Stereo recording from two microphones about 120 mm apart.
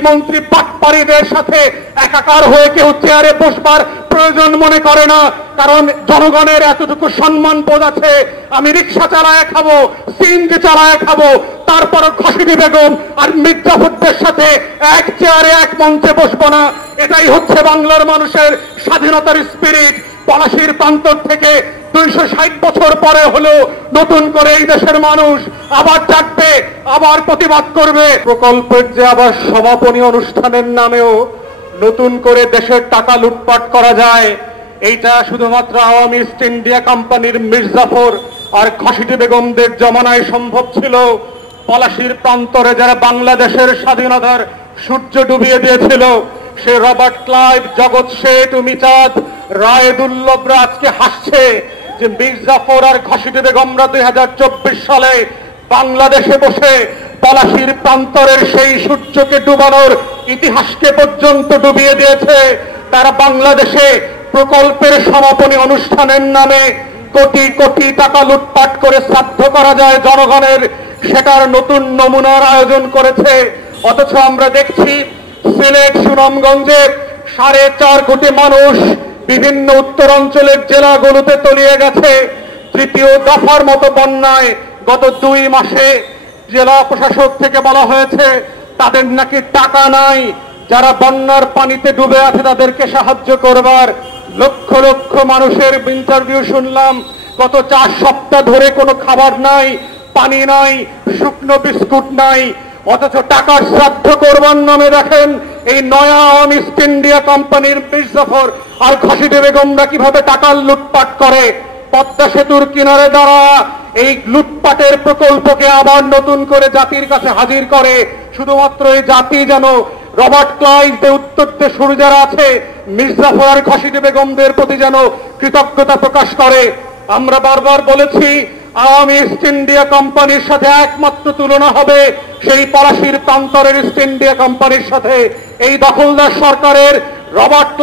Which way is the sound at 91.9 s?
40° right (ahead or behind).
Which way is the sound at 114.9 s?
40° right (ahead or behind).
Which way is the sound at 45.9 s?
45° right (ahead or behind).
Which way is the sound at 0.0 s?
45° right (ahead or behind).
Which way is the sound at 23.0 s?
45° right (ahead or behind).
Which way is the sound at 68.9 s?
45° right (ahead or behind).